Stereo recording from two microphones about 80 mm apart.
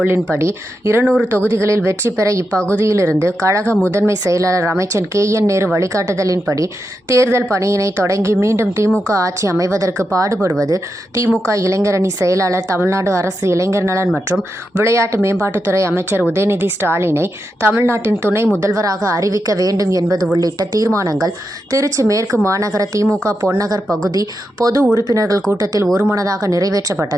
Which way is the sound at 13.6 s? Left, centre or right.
Right.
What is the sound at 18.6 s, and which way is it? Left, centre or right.
A woman's voice, right.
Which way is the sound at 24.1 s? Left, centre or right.
Right.